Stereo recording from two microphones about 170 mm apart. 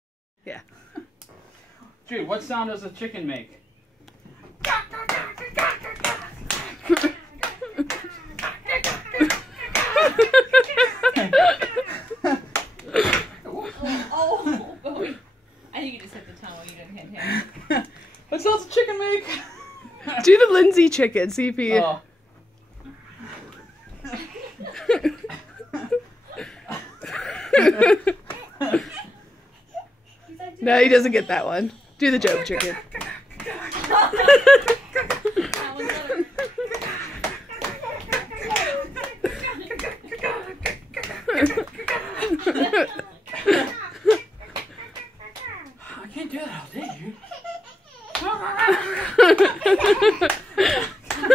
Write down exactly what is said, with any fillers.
Yeah. Jude, what sound does a chicken make? Oh, oh, I think you just hit the tunnel. You didn't hit him. What sounds a chicken make? Do the Lindsay chicken. See if he. Oh. No, he doesn't get that one. Do the Job chicken. I can't do that all day, dude.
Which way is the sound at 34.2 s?
Centre (ahead or behind).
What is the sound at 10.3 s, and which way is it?
Chuckle, centre (ahead or behind).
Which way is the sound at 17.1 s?
60° left (ahead or behind).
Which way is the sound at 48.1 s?
5° left (ahead or behind).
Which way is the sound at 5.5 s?
10° left (ahead or behind).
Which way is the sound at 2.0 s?
10° left (ahead or behind).